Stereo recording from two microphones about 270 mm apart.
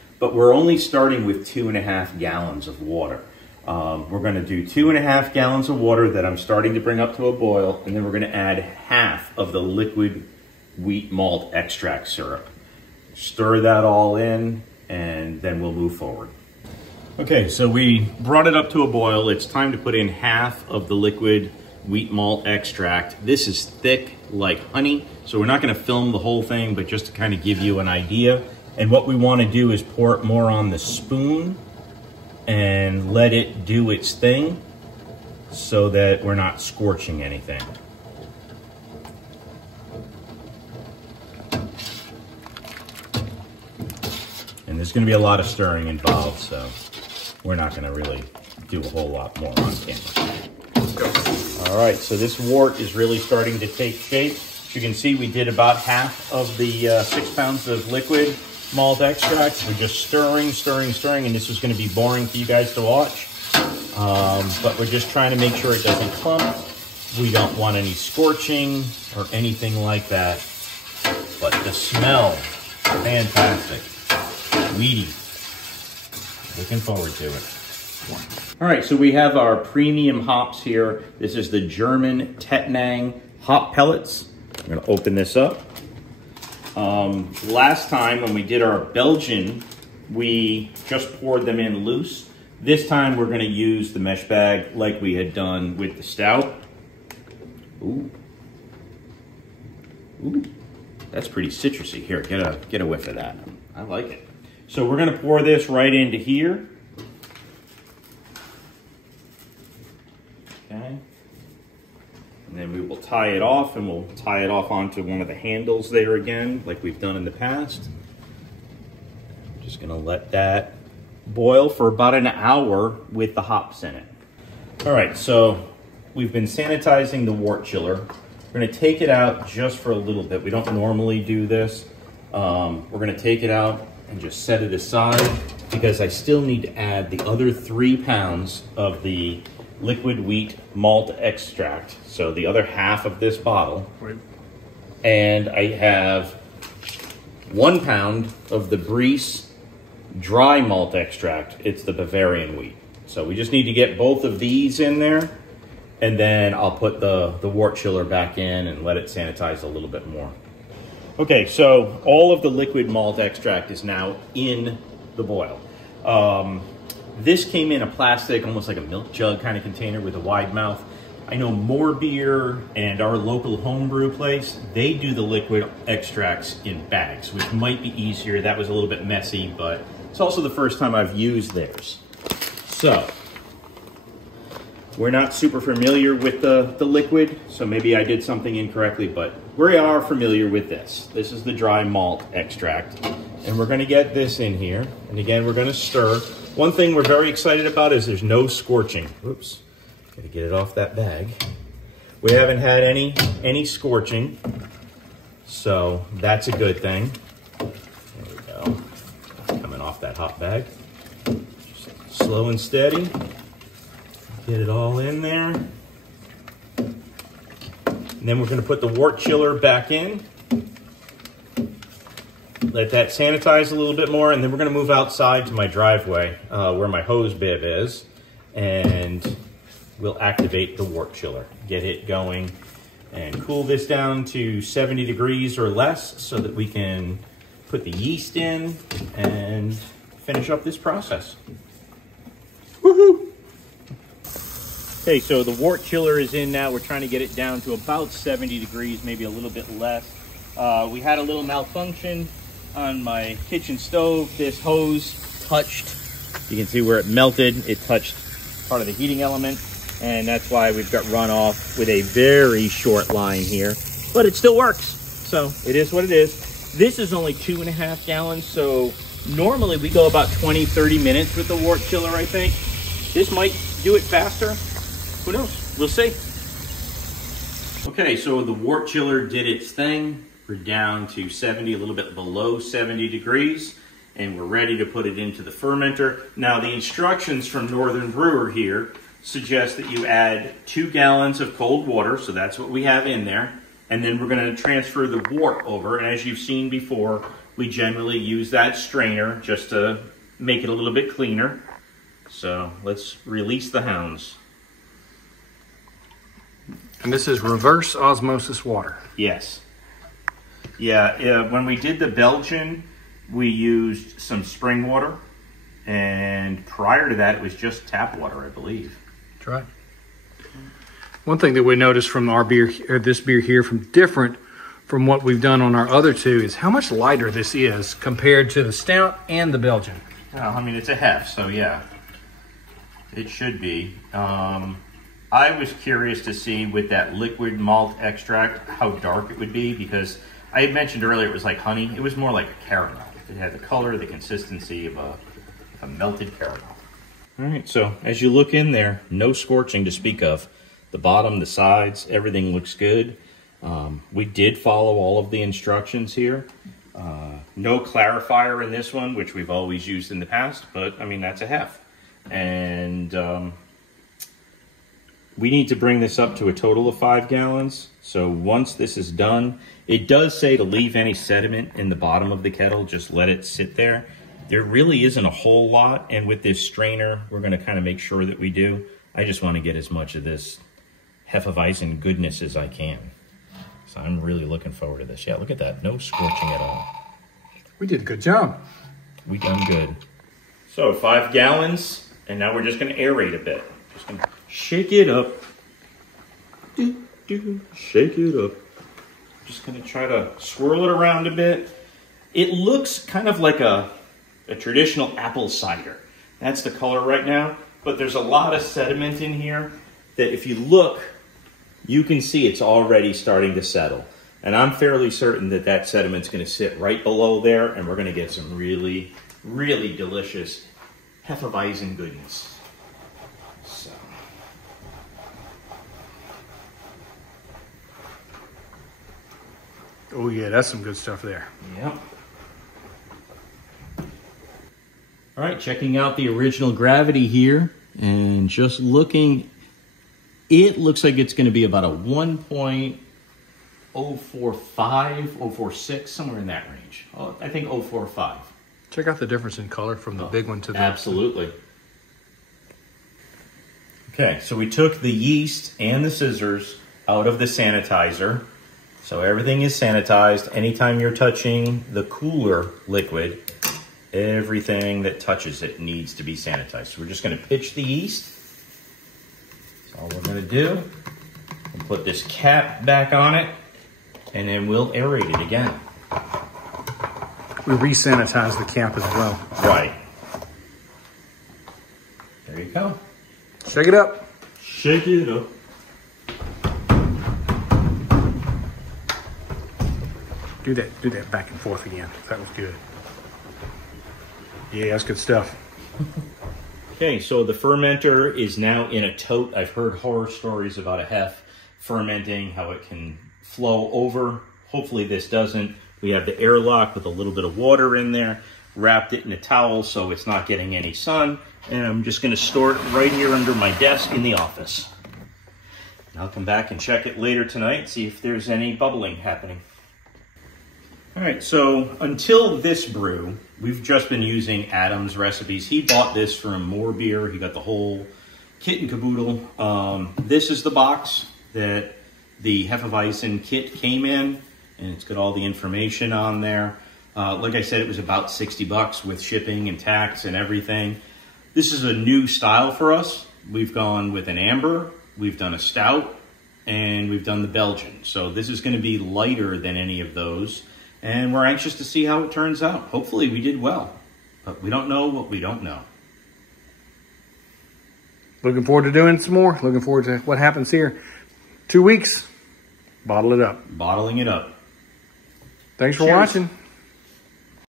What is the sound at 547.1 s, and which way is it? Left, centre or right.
Speech, centre.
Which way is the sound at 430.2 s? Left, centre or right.
Centre.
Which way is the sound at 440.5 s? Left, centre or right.
Left.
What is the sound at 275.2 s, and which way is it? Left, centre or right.
Cricket, centre.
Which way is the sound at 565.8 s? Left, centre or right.
Centre.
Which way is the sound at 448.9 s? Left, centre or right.
Centre.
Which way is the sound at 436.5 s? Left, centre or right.
Centre.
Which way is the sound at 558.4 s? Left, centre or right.
Centre.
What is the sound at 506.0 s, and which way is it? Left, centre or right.
Speech, right.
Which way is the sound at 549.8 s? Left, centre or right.
Centre.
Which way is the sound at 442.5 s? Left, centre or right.
Centre.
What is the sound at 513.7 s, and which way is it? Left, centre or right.
Speech, right.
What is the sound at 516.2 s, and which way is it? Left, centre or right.
Speech, right.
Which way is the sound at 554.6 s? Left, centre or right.
Centre.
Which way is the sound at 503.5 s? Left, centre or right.
Right.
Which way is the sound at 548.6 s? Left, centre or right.
Right.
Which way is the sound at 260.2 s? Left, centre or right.
Centre.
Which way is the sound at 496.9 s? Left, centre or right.
Right.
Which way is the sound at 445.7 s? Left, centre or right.
Centre.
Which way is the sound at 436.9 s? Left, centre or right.
Centre.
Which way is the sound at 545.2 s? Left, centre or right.
Centre.